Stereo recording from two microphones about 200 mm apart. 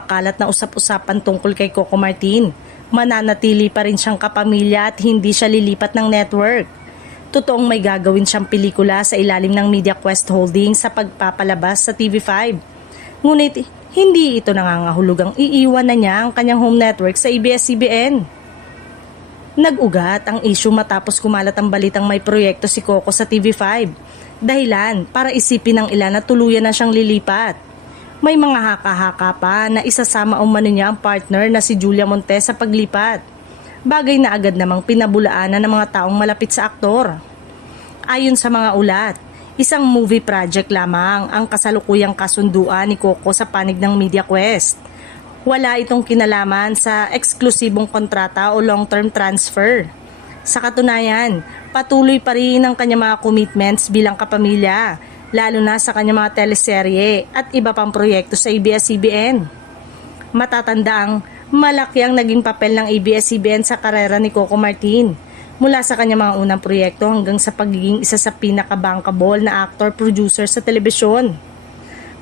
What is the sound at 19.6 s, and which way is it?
A woman's voice, 45° left (ahead or behind).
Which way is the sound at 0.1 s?
45° left (ahead or behind).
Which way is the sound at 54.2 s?
55° left (ahead or behind).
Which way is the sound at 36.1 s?
45° left (ahead or behind).